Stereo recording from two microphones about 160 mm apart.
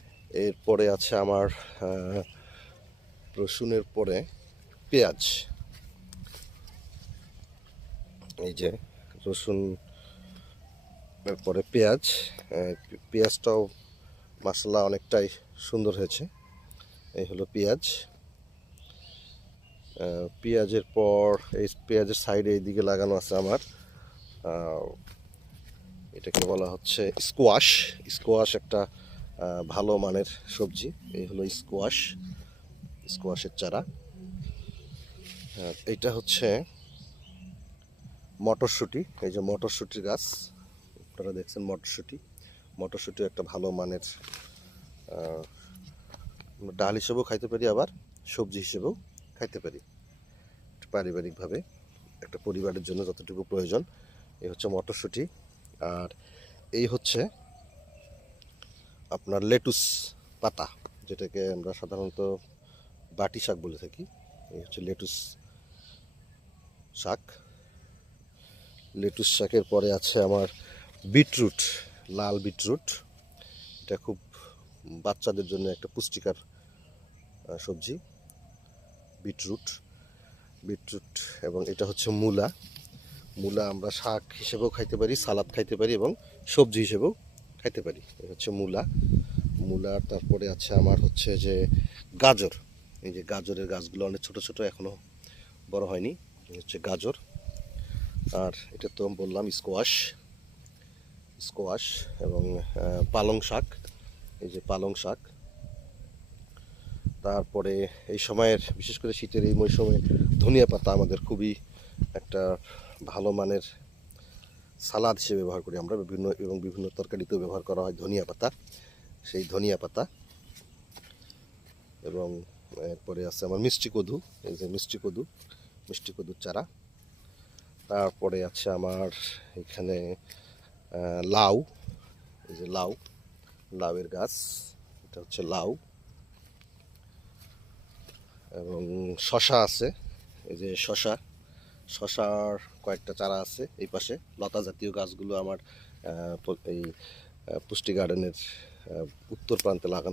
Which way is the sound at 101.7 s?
10° left (ahead or behind).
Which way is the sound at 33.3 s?
Centre (ahead or behind).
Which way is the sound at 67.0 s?
15° left (ahead or behind).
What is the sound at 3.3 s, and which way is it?
Speech, 25° right (ahead or behind).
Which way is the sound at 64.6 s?
15° left (ahead or behind).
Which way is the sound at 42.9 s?
20° left (ahead or behind).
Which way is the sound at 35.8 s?
15° right (ahead or behind).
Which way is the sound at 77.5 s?
20° left (ahead or behind).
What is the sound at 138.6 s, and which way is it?
Speech, 10° right (ahead or behind).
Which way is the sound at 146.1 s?
5° right (ahead or behind).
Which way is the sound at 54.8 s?
20° left (ahead or behind).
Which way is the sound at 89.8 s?
20° right (ahead or behind).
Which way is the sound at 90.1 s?
35° right (ahead or behind).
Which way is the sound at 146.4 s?
5° left (ahead or behind).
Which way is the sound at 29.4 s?
Centre (ahead or behind).